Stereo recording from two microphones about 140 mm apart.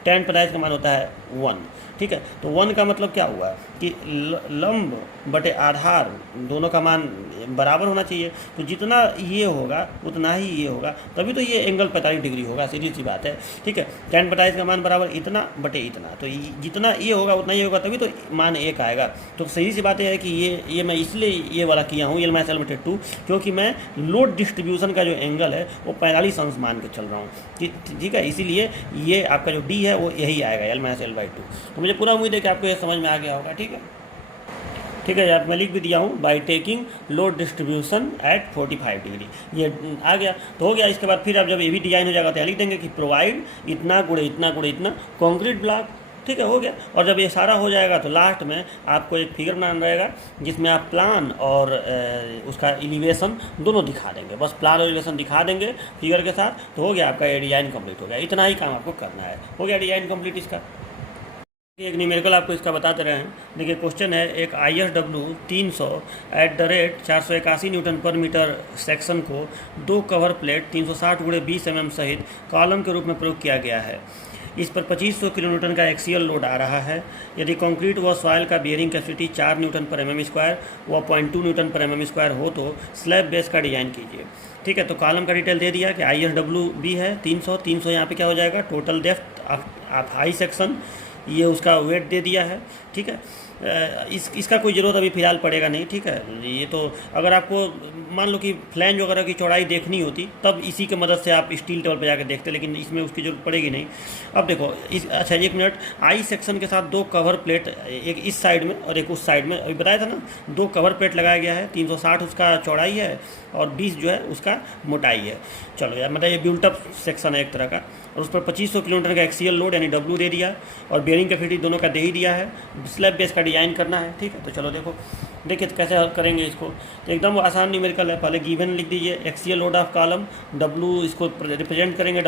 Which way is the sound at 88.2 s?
60° left (ahead or behind).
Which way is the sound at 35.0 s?
50° left (ahead or behind).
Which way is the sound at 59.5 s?
55° left (ahead or behind).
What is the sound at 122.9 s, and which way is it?
A man's voice, 60° left (ahead or behind).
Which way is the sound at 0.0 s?
55° left (ahead or behind).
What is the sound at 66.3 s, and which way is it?
Speech, 90° left.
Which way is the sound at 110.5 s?
75° left (ahead or behind).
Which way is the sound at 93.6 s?
70° left (ahead or behind).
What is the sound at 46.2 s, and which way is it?
A man's voice, 55° left (ahead or behind).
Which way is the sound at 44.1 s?
45° left (ahead or behind).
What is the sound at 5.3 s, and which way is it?
A man's voice, 55° left (ahead or behind).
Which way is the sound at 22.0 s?
55° left (ahead or behind).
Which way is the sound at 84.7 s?
80° left.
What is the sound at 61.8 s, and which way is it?
Speech, 55° left (ahead or behind).